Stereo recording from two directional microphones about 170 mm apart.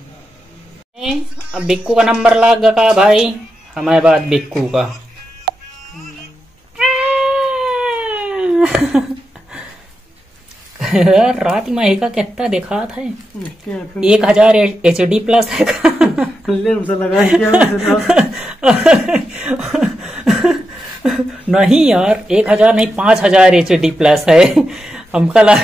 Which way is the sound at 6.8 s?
5° right (ahead or behind).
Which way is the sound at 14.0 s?
5° right (ahead or behind).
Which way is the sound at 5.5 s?
65° right (ahead or behind).